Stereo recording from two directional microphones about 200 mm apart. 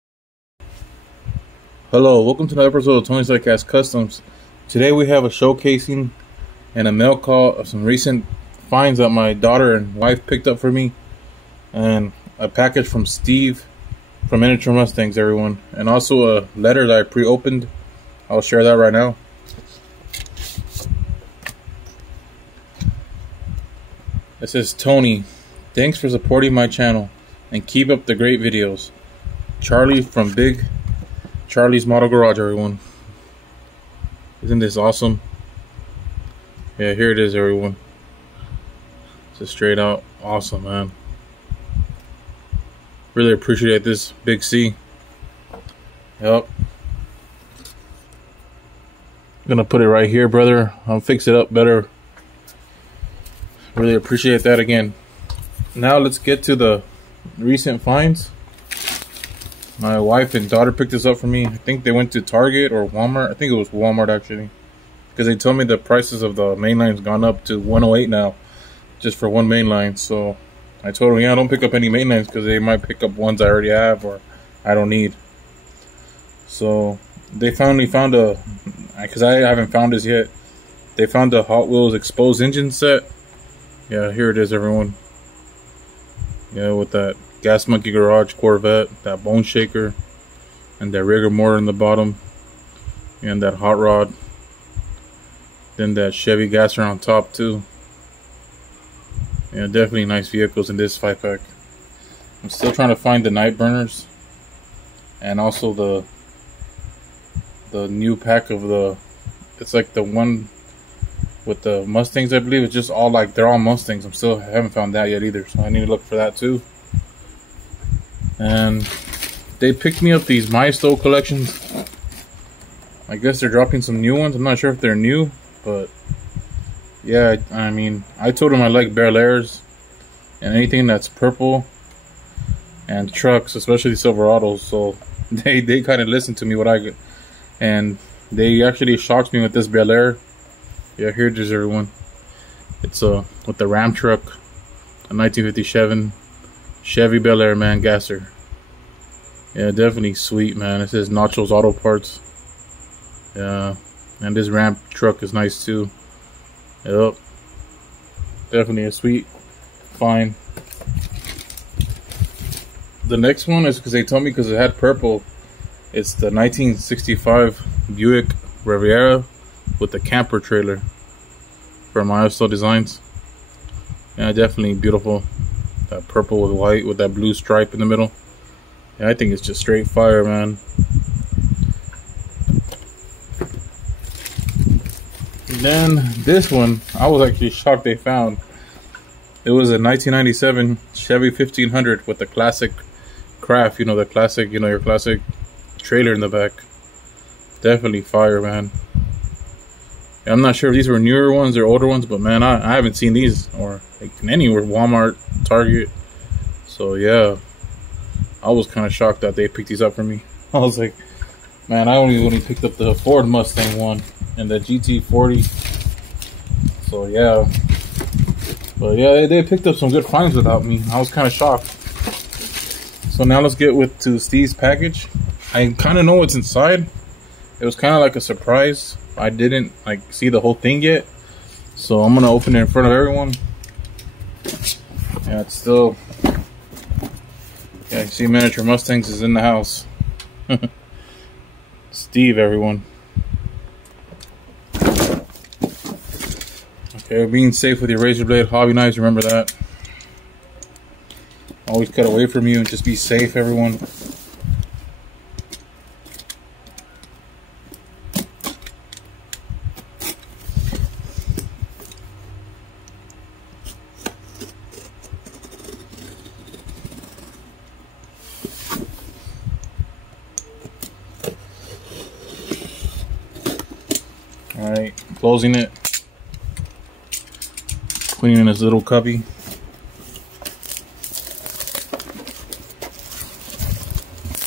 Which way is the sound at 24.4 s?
20° right (ahead or behind).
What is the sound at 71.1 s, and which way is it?
Speech, 15° right (ahead or behind).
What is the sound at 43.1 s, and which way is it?
Speech, centre (ahead or behind).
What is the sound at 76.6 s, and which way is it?
Speech, 15° right (ahead or behind).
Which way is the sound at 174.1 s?
Centre (ahead or behind).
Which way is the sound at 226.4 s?
25° right (ahead or behind).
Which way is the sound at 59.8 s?
10° left (ahead or behind).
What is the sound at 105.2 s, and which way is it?
Speech, 20° right (ahead or behind).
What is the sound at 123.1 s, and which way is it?
Speech, 15° right (ahead or behind).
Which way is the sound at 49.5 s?
5° right (ahead or behind).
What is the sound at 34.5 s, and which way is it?
Speech, centre (ahead or behind).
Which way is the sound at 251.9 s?
20° right (ahead or behind).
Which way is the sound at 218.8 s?
30° left (ahead or behind).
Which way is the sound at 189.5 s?
15° right (ahead or behind).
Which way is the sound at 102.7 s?
20° right (ahead or behind).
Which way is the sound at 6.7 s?
25° right (ahead or behind).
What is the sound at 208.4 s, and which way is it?
Speech, 5° right (ahead or behind).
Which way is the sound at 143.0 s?
10° right (ahead or behind).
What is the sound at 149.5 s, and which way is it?
Speech, 5° right (ahead or behind).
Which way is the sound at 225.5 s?
35° right (ahead or behind).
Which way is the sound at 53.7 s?
Centre (ahead or behind).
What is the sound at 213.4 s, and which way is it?
Speech, 30° left (ahead or behind).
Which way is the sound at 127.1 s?
10° right (ahead or behind).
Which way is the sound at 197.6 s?
Centre (ahead or behind).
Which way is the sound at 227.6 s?
5° left (ahead or behind).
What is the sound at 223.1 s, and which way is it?
Speech, 15° left (ahead or behind).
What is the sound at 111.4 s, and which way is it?
Speech, 10° right (ahead or behind).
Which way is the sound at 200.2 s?
Centre (ahead or behind).